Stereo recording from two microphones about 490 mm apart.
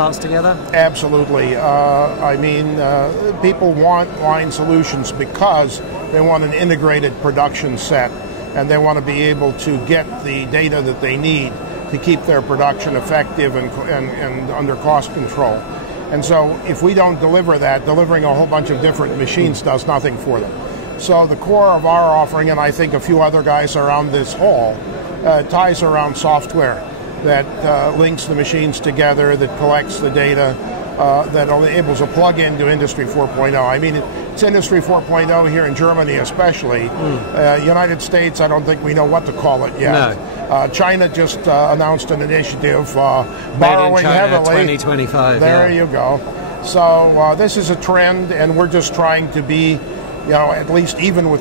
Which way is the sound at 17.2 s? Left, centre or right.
Right.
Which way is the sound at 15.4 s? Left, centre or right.
Right.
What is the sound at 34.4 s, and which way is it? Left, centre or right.
Speech, right.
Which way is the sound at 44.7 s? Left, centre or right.
Left.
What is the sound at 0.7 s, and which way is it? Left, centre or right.
A man's voice, right.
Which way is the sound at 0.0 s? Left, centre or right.
Left.